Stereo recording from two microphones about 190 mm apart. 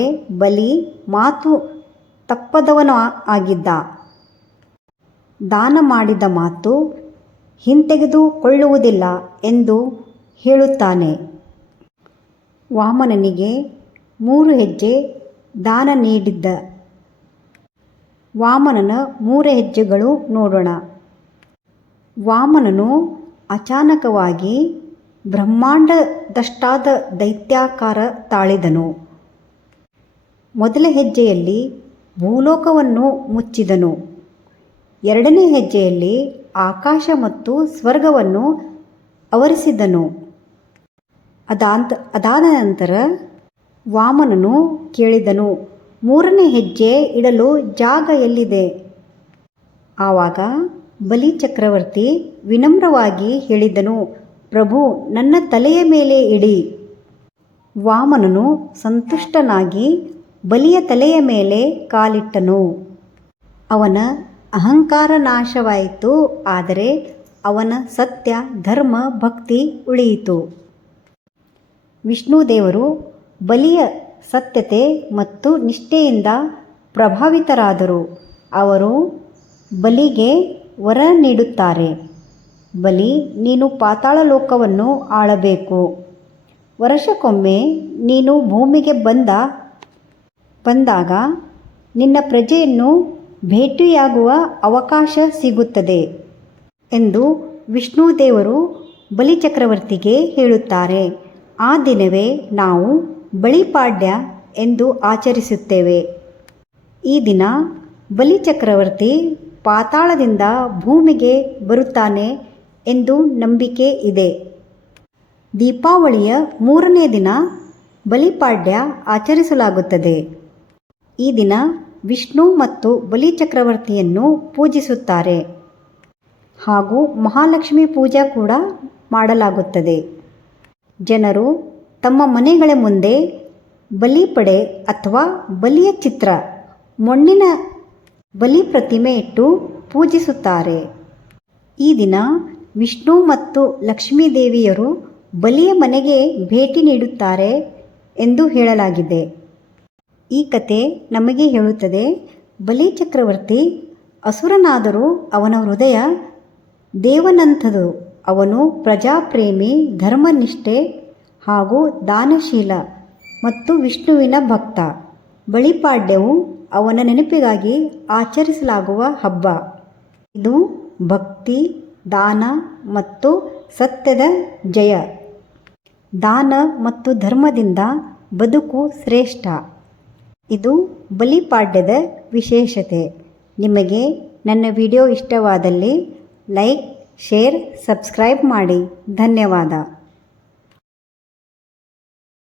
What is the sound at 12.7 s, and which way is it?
A woman's voice, 20° left (ahead or behind).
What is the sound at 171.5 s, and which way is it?
A woman's voice, 20° left (ahead or behind).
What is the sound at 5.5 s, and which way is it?
A woman's voice, 20° left (ahead or behind).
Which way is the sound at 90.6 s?
20° left (ahead or behind).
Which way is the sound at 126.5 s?
20° left (ahead or behind).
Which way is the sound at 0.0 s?
15° left (ahead or behind).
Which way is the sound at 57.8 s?
15° left (ahead or behind).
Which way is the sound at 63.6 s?
20° left (ahead or behind).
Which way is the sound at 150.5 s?
15° left (ahead or behind).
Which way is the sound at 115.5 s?
20° left (ahead or behind).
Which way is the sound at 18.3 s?
20° left (ahead or behind).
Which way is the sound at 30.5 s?
20° left (ahead or behind).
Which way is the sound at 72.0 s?
20° left (ahead or behind).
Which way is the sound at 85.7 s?
15° left (ahead or behind).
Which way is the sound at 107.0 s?
15° left (ahead or behind).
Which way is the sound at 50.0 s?
20° left (ahead or behind).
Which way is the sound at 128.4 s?
20° left (ahead or behind).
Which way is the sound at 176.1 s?
20° left (ahead or behind).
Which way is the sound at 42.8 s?
25° left (ahead or behind).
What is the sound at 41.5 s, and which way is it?
A woman's voice, 20° left (ahead or behind).